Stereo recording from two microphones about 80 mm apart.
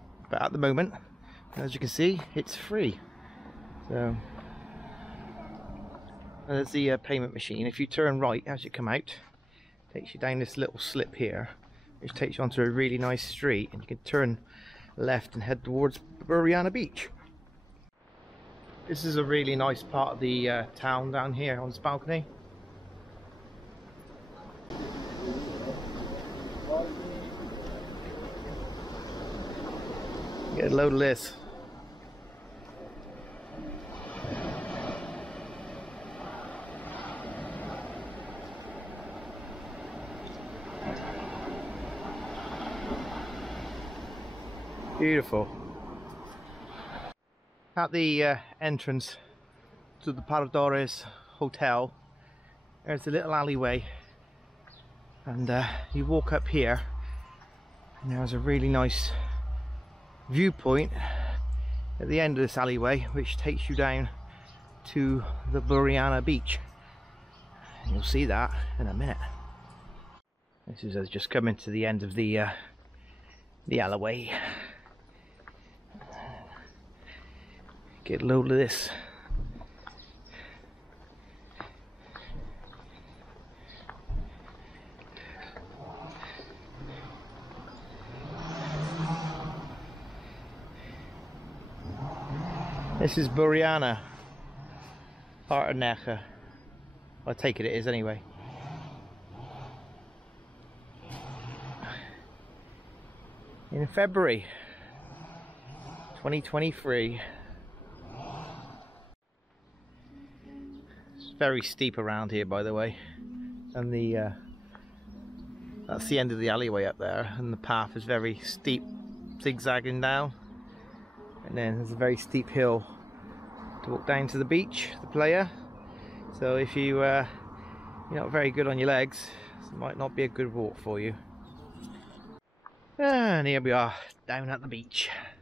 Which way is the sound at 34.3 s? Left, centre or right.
Centre.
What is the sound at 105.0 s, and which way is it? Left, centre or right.
Vehicle, left.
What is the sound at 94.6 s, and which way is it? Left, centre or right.
Vehicle, right.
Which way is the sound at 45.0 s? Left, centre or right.
Centre.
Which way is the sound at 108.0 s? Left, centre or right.
Left.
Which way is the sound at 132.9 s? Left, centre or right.
Centre.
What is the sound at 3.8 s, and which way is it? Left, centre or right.
Vehicle, centre.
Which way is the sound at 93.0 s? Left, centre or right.
Centre.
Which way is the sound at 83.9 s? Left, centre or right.
Left.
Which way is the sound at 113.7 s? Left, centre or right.
Right.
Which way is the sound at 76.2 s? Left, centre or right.
Centre.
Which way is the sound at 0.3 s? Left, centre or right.
Centre.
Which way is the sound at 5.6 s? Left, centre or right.
Centre.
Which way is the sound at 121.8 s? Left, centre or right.
Right.